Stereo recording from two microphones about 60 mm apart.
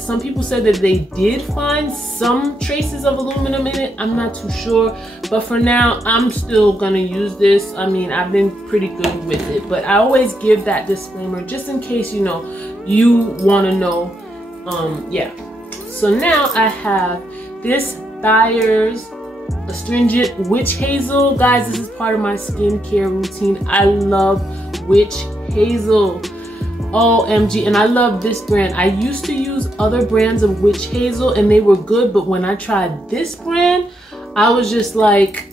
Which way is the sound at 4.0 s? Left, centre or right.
Left.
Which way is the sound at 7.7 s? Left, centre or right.
Left.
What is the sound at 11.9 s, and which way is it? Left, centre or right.
A woman's voice, left.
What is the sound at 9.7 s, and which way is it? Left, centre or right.
A woman's voice, centre.